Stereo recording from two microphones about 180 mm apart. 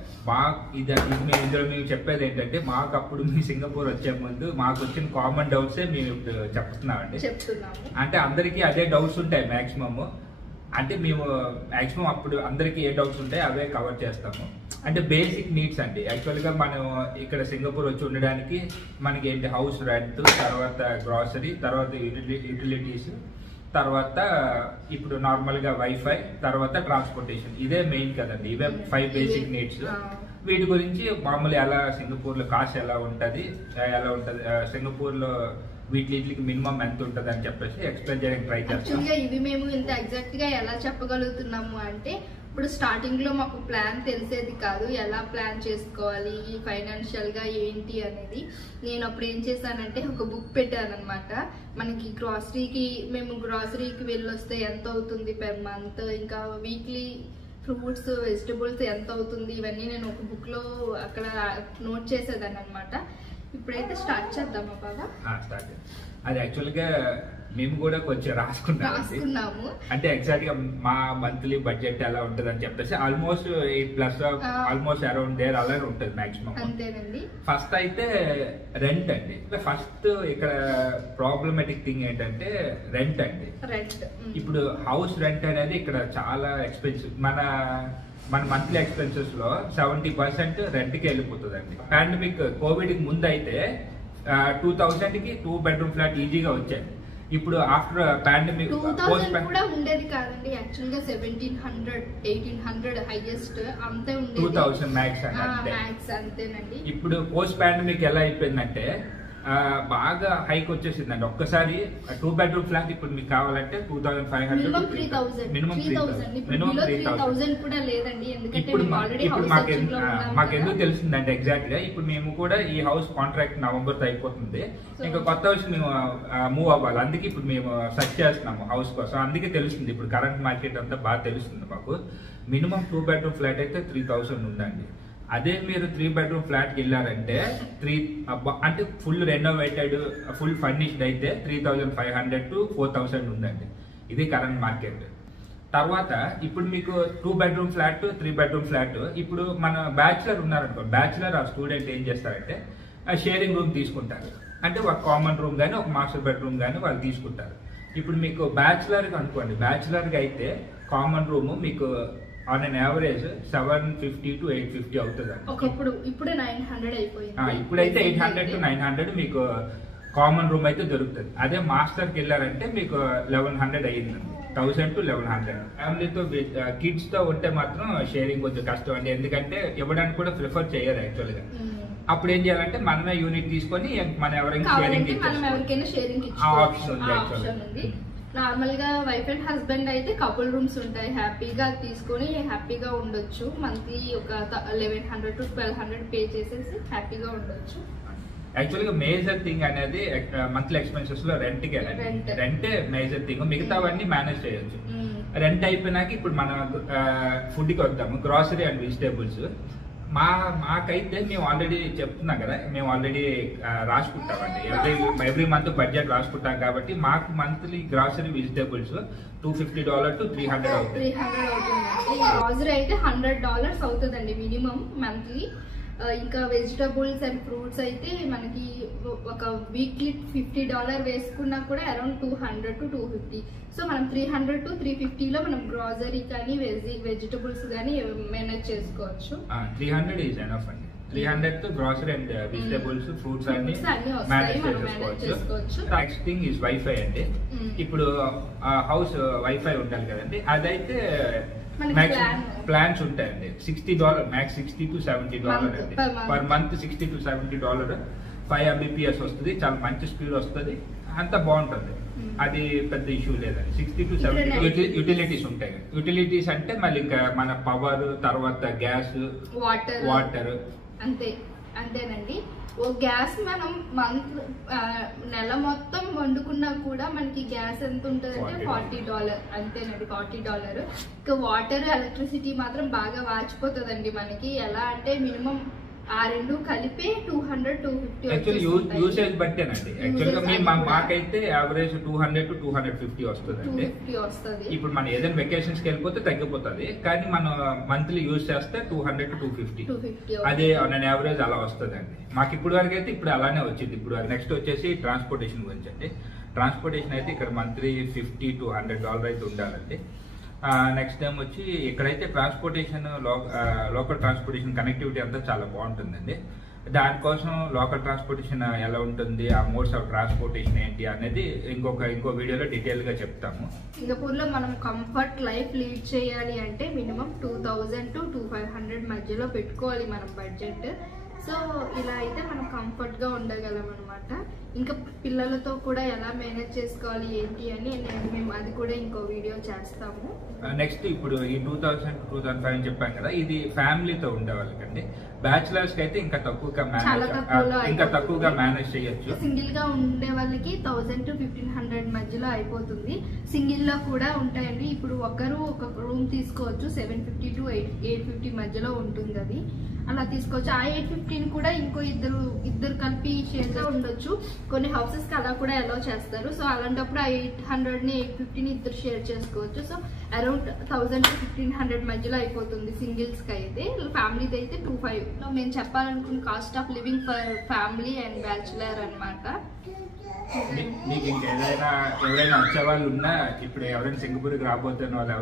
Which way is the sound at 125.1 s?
10° right (ahead or behind).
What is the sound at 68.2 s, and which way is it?
A man's voice, 10° right (ahead or behind).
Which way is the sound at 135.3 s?
10° right (ahead or behind).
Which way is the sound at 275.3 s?
10° left (ahead or behind).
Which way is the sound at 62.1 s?
5° left (ahead or behind).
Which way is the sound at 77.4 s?
10° right (ahead or behind).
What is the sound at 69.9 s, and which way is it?
A man's voice, 10° right (ahead or behind).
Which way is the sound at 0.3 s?
15° right (ahead or behind).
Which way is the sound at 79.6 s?
15° right (ahead or behind).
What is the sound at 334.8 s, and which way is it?
A woman's voice, 10° left (ahead or behind).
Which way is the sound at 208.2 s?
5° right (ahead or behind).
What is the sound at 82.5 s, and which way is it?
A man's voice, 10° right (ahead or behind).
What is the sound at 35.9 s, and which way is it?
A man's voice, 15° right (ahead or behind).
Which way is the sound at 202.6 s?
5° right (ahead or behind).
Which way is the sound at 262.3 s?
5° right (ahead or behind).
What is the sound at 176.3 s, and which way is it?
A man's voice, 5° right (ahead or behind).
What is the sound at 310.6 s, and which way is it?
Speech, 10° right (ahead or behind).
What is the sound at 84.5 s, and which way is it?
A man's voice, 10° right (ahead or behind).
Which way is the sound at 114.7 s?
10° left (ahead or behind).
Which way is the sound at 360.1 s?
10° left (ahead or behind).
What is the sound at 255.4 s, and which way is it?
A man's voice, 10° left (ahead or behind).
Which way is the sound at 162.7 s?
10° right (ahead or behind).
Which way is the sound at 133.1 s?
10° right (ahead or behind).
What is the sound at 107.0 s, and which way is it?
Speech, 10° right (ahead or behind).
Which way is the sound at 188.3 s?
10° left (ahead or behind).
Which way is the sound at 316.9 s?
10° right (ahead or behind).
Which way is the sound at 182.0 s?
5° right (ahead or behind).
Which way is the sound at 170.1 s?
10° right (ahead or behind).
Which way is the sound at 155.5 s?
10° right (ahead or behind).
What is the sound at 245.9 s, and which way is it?
A man's voice, 5° right (ahead or behind).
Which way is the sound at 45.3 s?
5° left (ahead or behind).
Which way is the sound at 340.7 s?
10° right (ahead or behind).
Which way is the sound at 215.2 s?
5° right (ahead or behind).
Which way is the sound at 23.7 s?
10° right (ahead or behind).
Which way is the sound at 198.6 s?
5° right (ahead or behind).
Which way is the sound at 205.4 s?
5° right (ahead or behind).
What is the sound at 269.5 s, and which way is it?
A man's voice, 10° left (ahead or behind).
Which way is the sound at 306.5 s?
10° right (ahead or behind).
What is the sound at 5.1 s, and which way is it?
A man's voice, 10° right (ahead or behind).